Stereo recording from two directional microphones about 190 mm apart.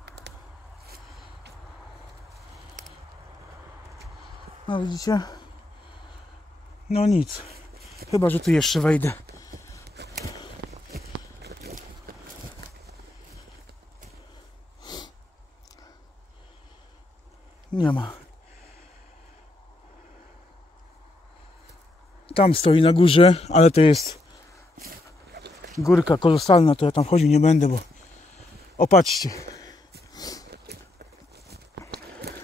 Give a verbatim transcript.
No widzicie? No nic. Chyba że tu jeszcze wejdę. Nie ma. Tam stoi na górze, ale to jest górka kolosalna, to ja tam chodził nie będę, bo opatrzcie.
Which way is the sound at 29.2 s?
20° left (ahead or behind).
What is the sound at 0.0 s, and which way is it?
Scissors, 65° right (ahead or behind).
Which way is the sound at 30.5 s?
60° right (ahead or behind).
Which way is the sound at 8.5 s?
Centre (ahead or behind).